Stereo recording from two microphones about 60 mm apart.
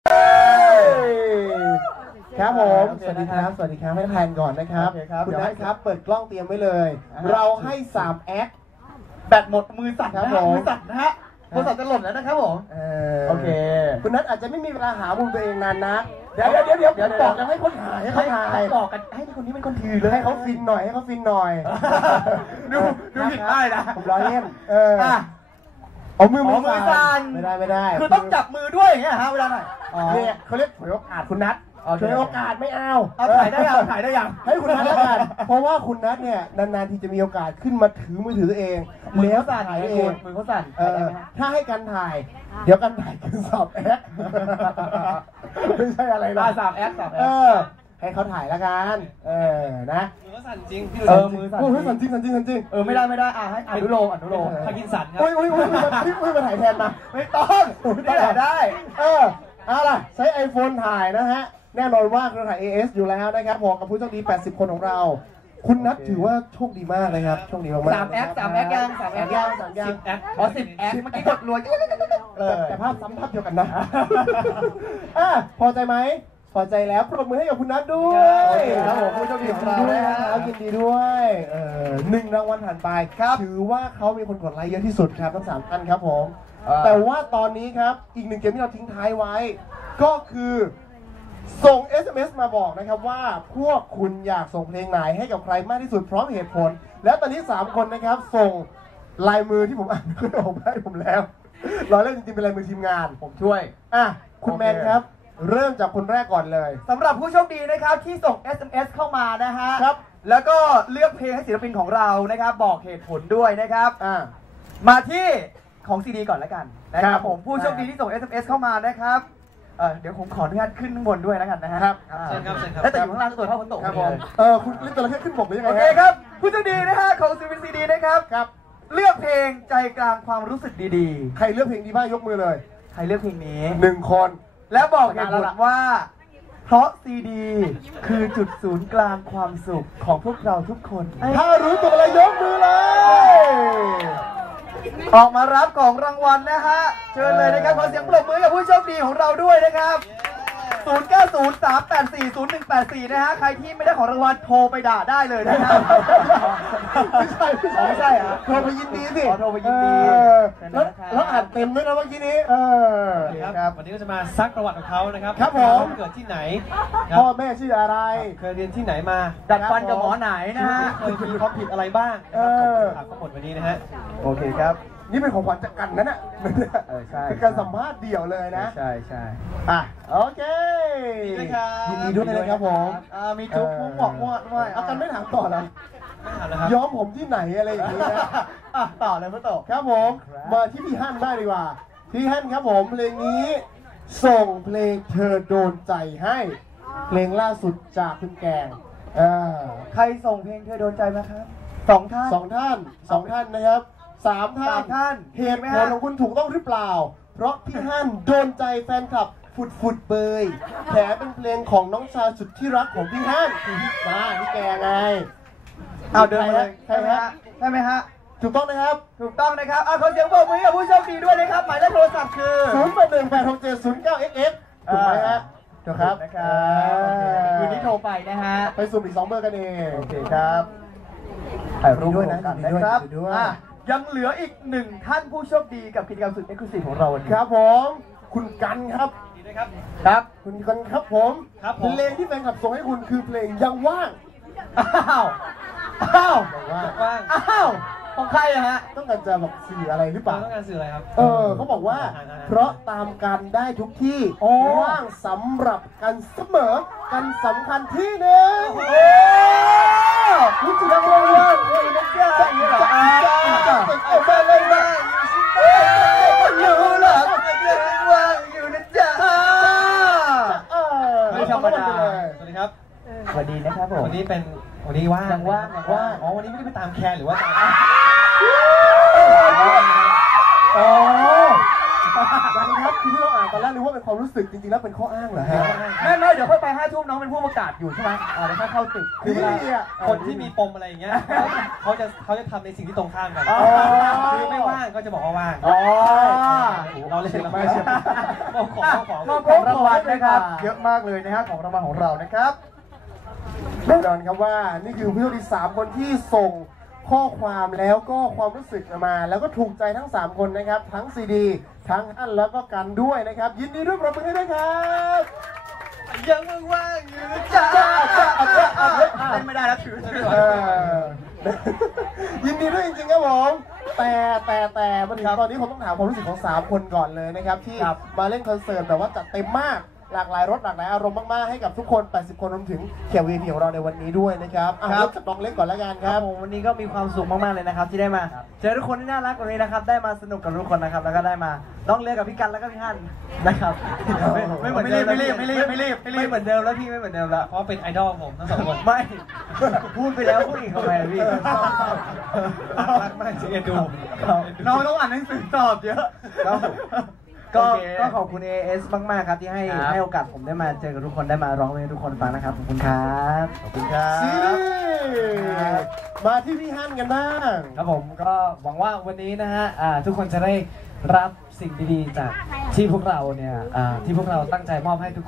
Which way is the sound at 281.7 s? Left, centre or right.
Right.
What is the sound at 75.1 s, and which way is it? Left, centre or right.
A woman's voice, centre.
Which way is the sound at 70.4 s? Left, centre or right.
Left.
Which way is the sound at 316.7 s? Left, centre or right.
Left.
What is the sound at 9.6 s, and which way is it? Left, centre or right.
A woman's voice, left.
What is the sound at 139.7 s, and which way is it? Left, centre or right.
Speech, centre.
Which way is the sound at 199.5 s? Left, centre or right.
Centre.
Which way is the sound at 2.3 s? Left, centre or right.
Left.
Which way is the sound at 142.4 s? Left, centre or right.
Centre.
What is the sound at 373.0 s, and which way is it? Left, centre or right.
Speech, left.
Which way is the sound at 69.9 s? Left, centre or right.
Centre.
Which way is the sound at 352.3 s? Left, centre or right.
Centre.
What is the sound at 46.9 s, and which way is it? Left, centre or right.
A man's voice, left.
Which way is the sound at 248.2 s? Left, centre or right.
Centre.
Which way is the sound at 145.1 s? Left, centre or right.
Left.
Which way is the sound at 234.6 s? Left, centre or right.
Left.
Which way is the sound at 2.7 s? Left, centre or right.
Centre.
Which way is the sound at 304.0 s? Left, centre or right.
Centre.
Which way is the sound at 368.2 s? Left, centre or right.
Centre.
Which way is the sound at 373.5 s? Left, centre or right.
Centre.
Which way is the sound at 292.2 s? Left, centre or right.
Centre.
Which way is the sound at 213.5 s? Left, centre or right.
Centre.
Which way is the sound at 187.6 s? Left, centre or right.
Left.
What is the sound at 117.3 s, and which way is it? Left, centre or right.
Speech, left.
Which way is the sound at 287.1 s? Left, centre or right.
Centre.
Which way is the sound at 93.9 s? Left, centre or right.
Left.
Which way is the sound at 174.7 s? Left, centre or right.
Left.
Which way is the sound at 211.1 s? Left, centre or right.
Left.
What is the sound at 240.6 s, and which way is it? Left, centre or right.
Speech, centre.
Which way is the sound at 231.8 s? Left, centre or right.
Centre.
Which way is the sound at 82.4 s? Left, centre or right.
Centre.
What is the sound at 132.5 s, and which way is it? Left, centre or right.
A man's voice, centre.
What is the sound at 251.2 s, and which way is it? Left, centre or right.
Speech, left.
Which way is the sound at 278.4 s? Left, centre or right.
Right.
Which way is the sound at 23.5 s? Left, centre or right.
Left.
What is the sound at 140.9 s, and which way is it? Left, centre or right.
Speech, left.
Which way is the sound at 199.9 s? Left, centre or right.
Left.